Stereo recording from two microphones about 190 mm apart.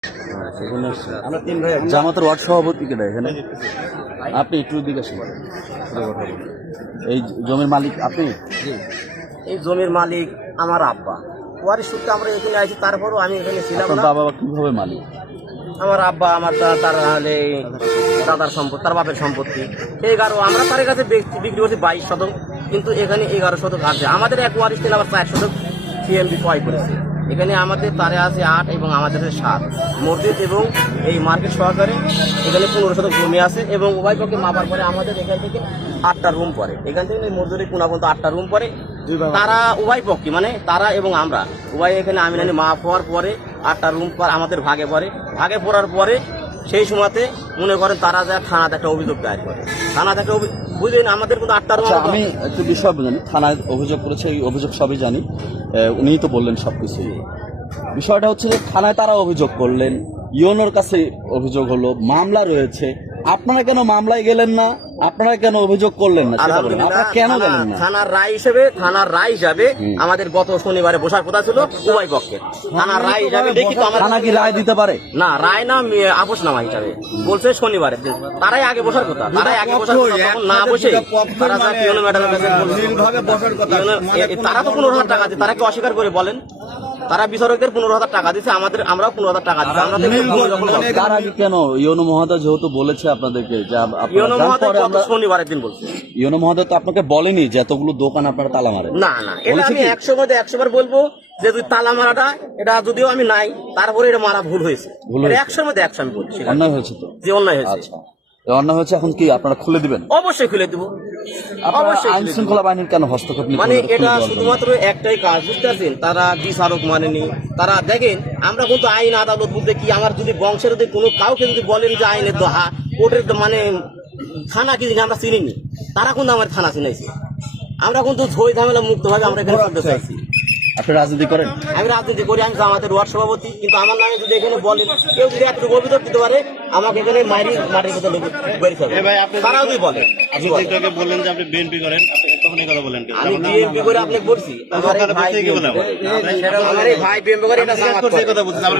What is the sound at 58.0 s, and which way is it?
A man's voice, 25° right (ahead or behind).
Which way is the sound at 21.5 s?
10° right (ahead or behind).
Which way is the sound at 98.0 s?
45° right (ahead or behind).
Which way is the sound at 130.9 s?
50° right (ahead or behind).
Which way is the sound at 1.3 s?
15° left (ahead or behind).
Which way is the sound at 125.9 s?
30° right (ahead or behind).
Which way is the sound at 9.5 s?
5° right (ahead or behind).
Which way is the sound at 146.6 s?
45° right (ahead or behind).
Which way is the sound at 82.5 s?
55° left (ahead or behind).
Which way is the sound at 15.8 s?
10° right (ahead or behind).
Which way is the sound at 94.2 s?
10° right (ahead or behind).